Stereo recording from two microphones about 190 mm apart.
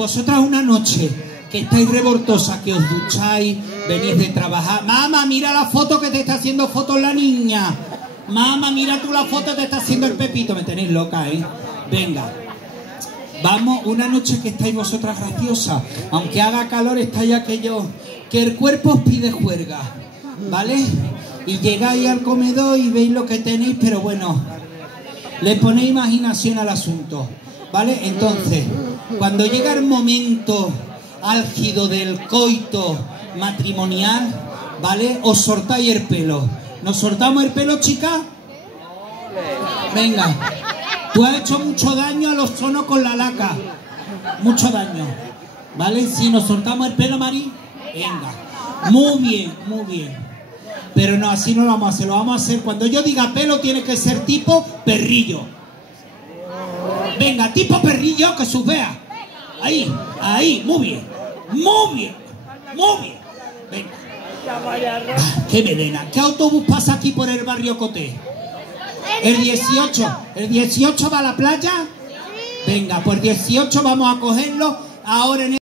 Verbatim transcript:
Vosotras una noche que estáis revoltosas, que os ducháis, venís de trabajar. Mamá, mira la foto que te está haciendo fotos la niña. Mamá, mira tú la foto que te está haciendo el Pepito. Me tenéis loca, ¿eh? Venga. Vamos, una noche que estáis vosotras graciosas. Aunque haga calor, estáis aquello que el cuerpo os pide juerga, ¿vale? Y llegáis al comedor y veis lo que tenéis, pero bueno, le ponéis imaginación al asunto, ¿vale? Entonces, cuando llega el momento álgido del coito matrimonial, ¿vale? Os soltáis el pelo. ¿Nos soltamos el pelo, chicas? Venga. Tú has hecho mucho daño a los sonos con la laca. Mucho daño. ¿Vale? Si nos soltamos el pelo, Mari. Venga. Muy bien, muy bien. Pero no, así no lo vamos a hacer. Lo vamos a hacer. Cuando yo diga pelo, tiene que ser tipo perrillo. Venga, tipo perrillo, que sus vea. Ahí, ahí, muy bien. Muy bien. Muy bien. Venga. Ah, qué melena. ¿Qué autobús pasa aquí por el barrio Coté? El dieciocho. ¿El dieciocho va a la playa? Venga, pues dieciocho vamos a cogerlo ahora en el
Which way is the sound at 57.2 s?
25° right (ahead or behind).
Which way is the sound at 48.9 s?
30° right (ahead or behind).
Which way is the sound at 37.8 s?
25° right (ahead or behind).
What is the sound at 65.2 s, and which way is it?
Speech, 25° right (ahead or behind).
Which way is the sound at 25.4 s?
25° right (ahead or behind).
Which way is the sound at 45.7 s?
25° right (ahead or behind).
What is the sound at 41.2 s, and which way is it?
A man's voice, 25° right (ahead or behind).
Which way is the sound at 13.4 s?
30° right (ahead or behind).